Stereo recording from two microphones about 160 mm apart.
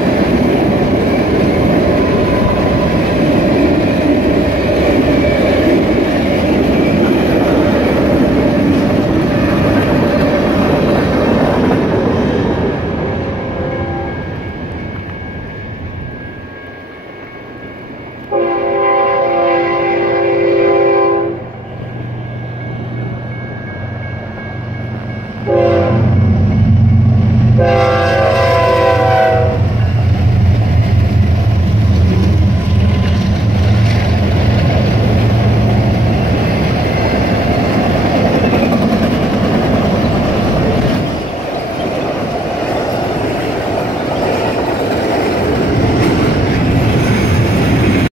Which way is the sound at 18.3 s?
60° right (ahead or behind).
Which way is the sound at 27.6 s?
Centre (ahead or behind).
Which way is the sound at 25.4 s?
10° right (ahead or behind).